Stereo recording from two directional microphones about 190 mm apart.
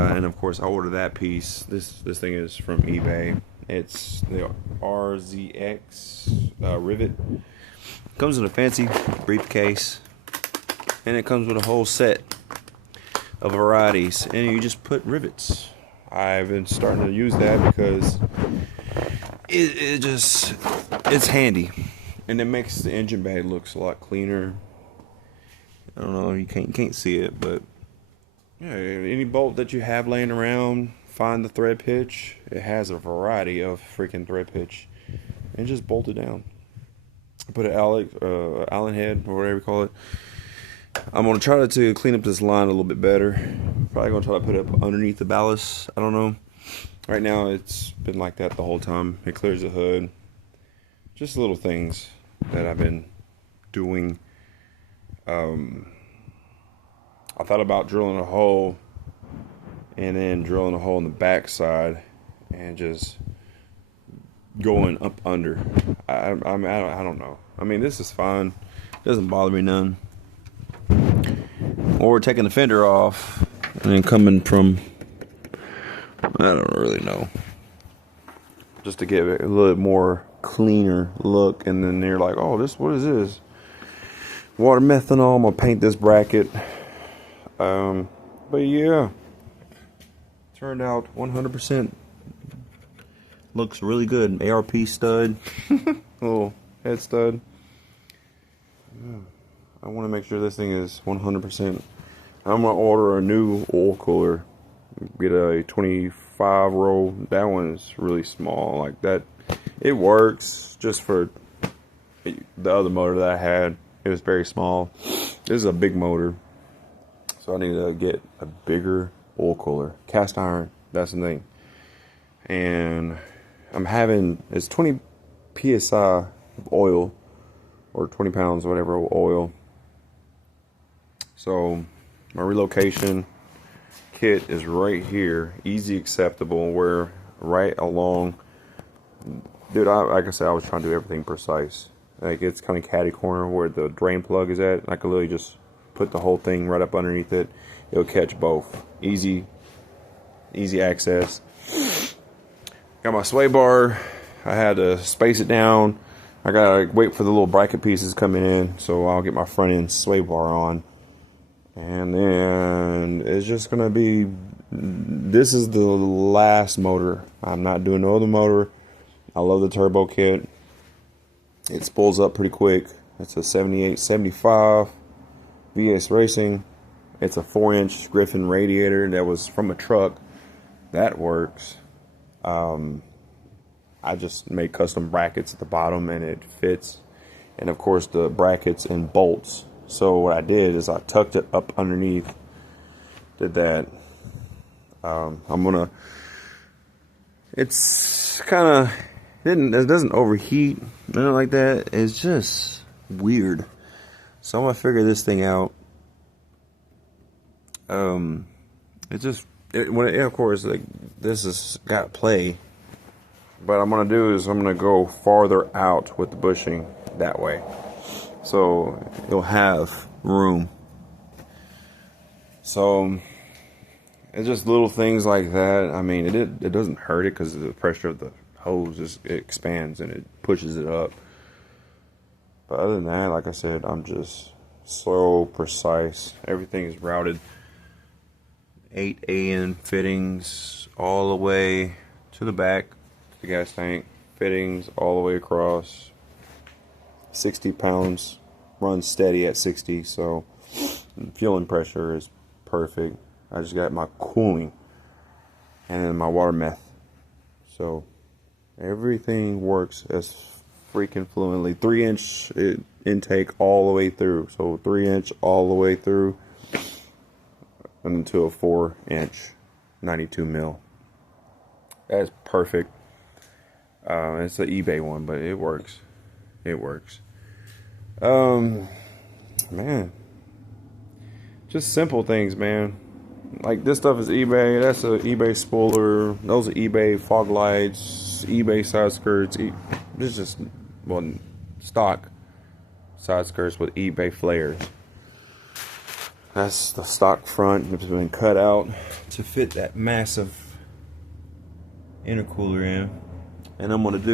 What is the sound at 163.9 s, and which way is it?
Speech, 20° right (ahead or behind).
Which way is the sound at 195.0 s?
20° right (ahead or behind).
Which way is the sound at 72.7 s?
45° right (ahead or behind).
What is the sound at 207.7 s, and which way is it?
Speech, 10° right (ahead or behind).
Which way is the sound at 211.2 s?
20° right (ahead or behind).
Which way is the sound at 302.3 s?
40° right (ahead or behind).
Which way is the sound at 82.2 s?
Centre (ahead or behind).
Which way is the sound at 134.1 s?
10° left (ahead or behind).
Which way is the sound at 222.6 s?
15° right (ahead or behind).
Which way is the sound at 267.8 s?
20° right (ahead or behind).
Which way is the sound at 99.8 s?
20° right (ahead or behind).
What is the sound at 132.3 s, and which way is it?
Speech, centre (ahead or behind).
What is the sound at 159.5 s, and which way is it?
Speech, 25° right (ahead or behind).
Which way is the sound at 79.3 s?
10° right (ahead or behind).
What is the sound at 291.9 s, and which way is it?
Speech, 10° right (ahead or behind).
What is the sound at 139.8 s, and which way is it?
Speech, 10° right (ahead or behind).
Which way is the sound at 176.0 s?
20° right (ahead or behind).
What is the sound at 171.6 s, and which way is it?
Speech, 15° right (ahead or behind).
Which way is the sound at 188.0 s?
15° right (ahead or behind).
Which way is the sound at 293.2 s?
10° right (ahead or behind).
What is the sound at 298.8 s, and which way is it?
Speech, 40° right (ahead or behind).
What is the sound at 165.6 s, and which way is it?
Speech, 45° right (ahead or behind).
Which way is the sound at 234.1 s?
15° right (ahead or behind).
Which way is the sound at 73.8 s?
30° right (ahead or behind).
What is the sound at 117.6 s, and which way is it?
Speech, 20° right (ahead or behind).